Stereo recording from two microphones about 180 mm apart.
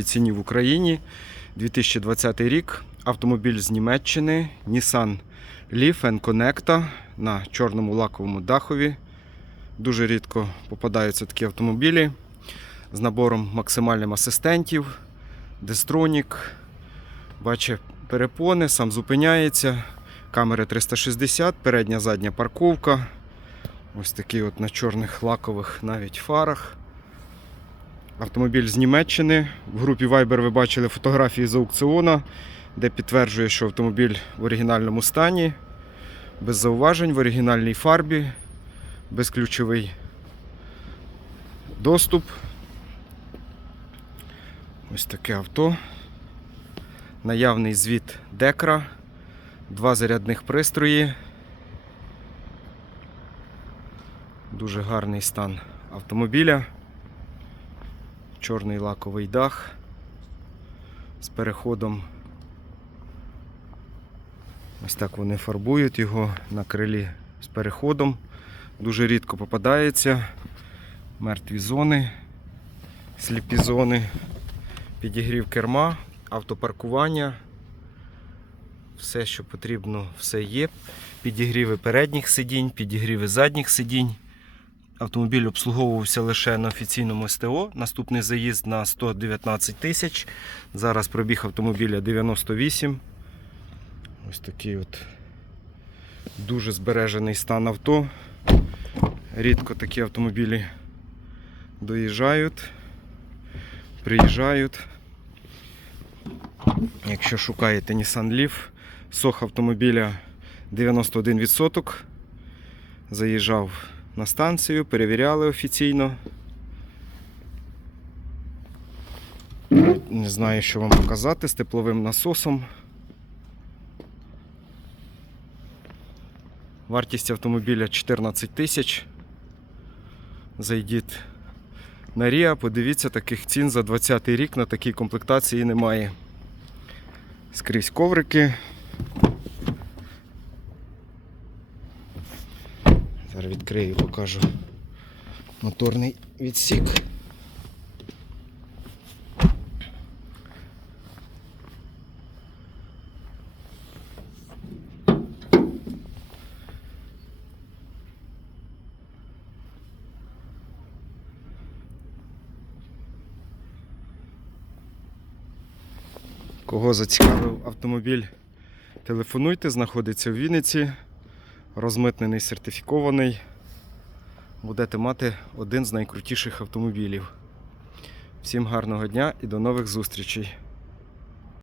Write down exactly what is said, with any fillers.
Ціні в Україні дві тисячі двадцятий рік. Автомобіль з Німеччини Nissan Leaf N-Connecta на чорному лаковому дахові. Дуже рідко попадаються такі автомобілі з набором максимальних асистентів, Дестронік, бачить перепони, сам зупиняється, камери триста шістдесят, передня задня парковка. Ось такий от на чорних лакових навіть фарах. Автомобіль з Німеччини. В групі Viber ви бачили фотографії з аукціону, де підтверджує, що автомобіль в оригінальному стані, без зауважень, в оригінальній фарбі, безключовий доступ. Ось таке авто. Наявний звіт Декра, два зарядних пристрої. Дуже гарний стан автомобіля. Чорний лаковий дах з переходом. Ось так вони фарбують його на крилі з переходом. Дуже рідко попадається. Мертві зони, сліпі зони, підігрів керма, автопаркування. Все, що потрібно, все є. Підігріви передніх сидінь, підігріви задніх сидінь. Автомобіль обслуговувався лише на офіційному ес те о. Наступний заїзд на сто дев'ятнадцять тисяч. Зараз пробіг автомобіля дев'яносто вісім. Ось такий от дуже збережений стан авто. Рідко такі автомобілі доїжджають, приїжджають. Якщо шукаєте Nissan Leaf, сох автомобіля дев'яносто один відсоток. Заїжджав на станцію, перевіряли офіційно. Не знаю, що вам показати, з тепловим насосом. Вартість автомобіля чотирнадцять тисяч. Зайдіть на Ріа, подивіться, таких цін за двадцятий рік на такій комплектації немає. Скрізь коврики. Зараз відкрию, покажу моторний відсік. Кого зацікавив автомобіль, телефонуйте, знаходиться в Вінниці, розмитнений, сертифікований. Будете мати один з найкрутіших автомобілів. Всім гарного дня і до нових зустрічей!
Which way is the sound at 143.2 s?
35° left (ahead or behind).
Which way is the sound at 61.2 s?
Centre (ahead or behind).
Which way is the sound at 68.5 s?
5° left (ahead or behind).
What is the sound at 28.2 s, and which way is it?
Speech, 5° left (ahead or behind).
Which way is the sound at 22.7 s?
5° left (ahead or behind).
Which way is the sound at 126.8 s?
5° right (ahead or behind).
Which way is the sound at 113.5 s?
5° left (ahead or behind).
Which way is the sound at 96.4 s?
10° right (ahead or behind).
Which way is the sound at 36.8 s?
Centre (ahead or behind).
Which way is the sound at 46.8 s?
10° left (ahead or behind).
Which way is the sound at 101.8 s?
Centre (ahead or behind).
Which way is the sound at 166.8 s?
20° left (ahead or behind).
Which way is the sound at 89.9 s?
10° left (ahead or behind).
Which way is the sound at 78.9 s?
Centre (ahead or behind).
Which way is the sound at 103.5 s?
Centre (ahead or behind).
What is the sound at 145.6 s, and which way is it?
Speech, 70° left (ahead or behind).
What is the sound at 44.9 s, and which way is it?
Speech, 5° left (ahead or behind).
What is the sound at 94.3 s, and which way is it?
Speech, 10° right (ahead or behind).